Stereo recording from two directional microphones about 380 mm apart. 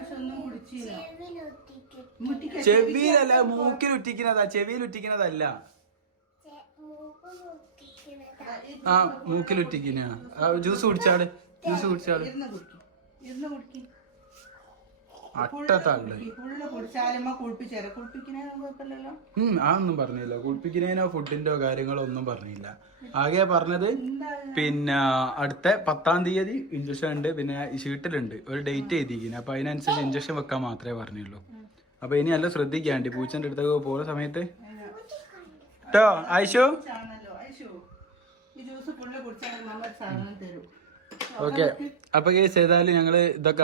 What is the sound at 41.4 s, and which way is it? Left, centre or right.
A man's voice, centre.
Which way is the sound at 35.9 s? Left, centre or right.
Centre.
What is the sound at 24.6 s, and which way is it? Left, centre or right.
Speech, centre.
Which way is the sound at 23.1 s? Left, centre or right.
Centre.